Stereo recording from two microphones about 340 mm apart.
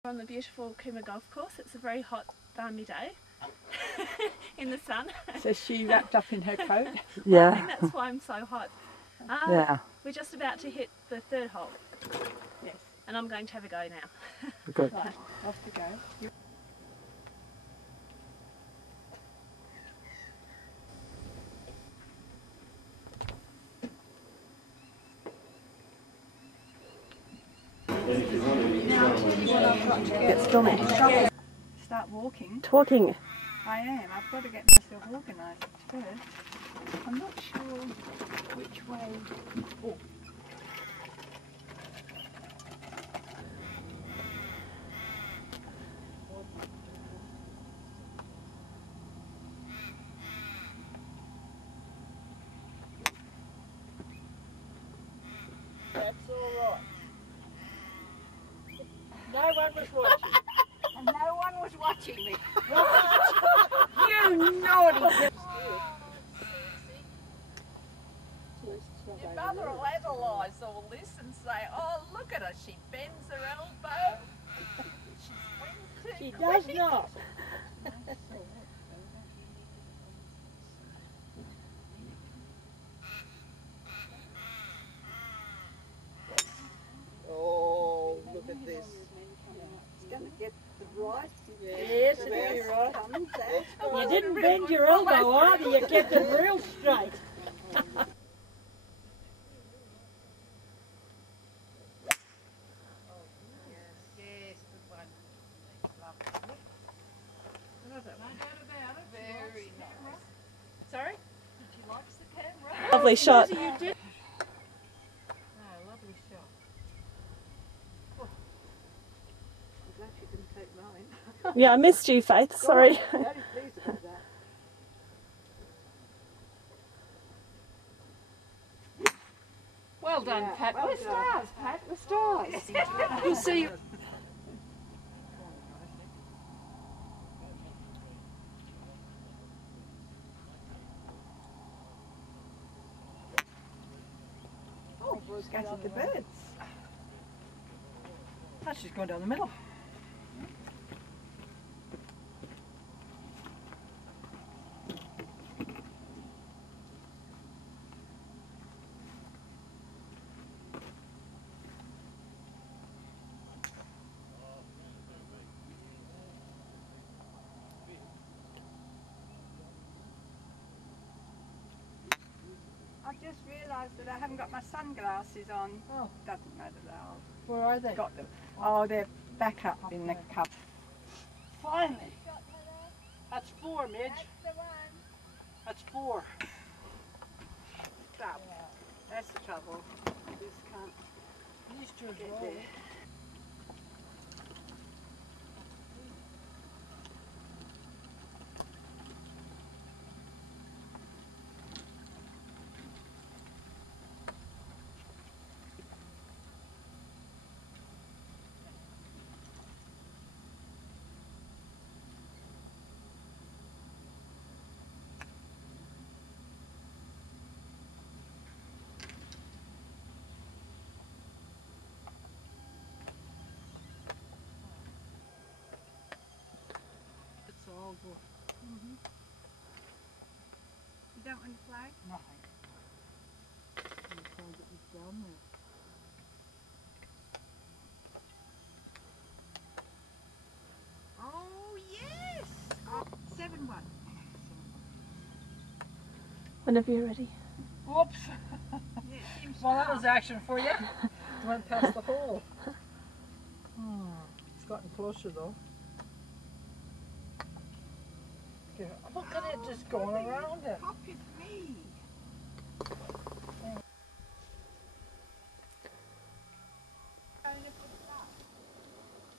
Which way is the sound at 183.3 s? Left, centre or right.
Centre.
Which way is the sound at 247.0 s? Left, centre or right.
Centre.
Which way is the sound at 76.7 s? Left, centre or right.
Centre.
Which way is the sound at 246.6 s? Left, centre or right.
Centre.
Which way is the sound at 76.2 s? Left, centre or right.
Centre.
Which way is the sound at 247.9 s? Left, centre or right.
Centre.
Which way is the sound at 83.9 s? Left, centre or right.
Centre.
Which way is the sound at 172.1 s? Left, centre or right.
Centre.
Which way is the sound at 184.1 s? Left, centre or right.
Centre.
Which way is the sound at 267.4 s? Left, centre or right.
Centre.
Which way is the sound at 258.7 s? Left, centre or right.
Centre.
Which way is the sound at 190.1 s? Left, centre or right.
Centre.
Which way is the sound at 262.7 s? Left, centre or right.
Centre.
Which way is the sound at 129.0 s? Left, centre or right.
Centre.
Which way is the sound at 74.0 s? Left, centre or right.
Centre.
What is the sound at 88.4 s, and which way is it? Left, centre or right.
Snake, centre.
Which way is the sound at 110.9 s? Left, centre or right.
Centre.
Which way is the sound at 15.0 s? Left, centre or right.
Left.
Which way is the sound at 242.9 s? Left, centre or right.
Centre.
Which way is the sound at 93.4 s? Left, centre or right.
Centre.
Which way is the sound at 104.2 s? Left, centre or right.
Centre.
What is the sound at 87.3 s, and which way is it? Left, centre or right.
Mantra, centre.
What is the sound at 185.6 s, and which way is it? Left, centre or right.
Speech, centre.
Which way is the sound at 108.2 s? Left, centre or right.
Centre.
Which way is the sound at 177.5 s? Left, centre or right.
Centre.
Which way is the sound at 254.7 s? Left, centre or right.
Centre.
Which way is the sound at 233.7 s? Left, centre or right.
Centre.